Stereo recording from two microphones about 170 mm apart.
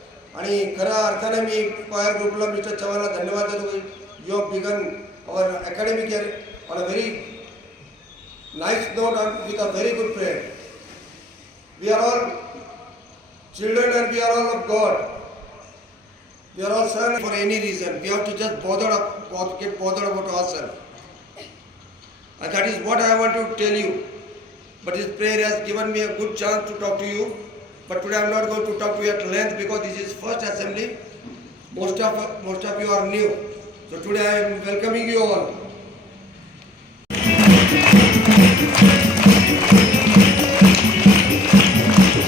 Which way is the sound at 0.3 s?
35° right (ahead or behind).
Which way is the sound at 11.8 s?
40° right (ahead or behind).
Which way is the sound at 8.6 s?
45° right (ahead or behind).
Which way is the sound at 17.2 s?
75° right (ahead or behind).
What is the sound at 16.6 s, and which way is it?
A man's voice, 45° right (ahead or behind).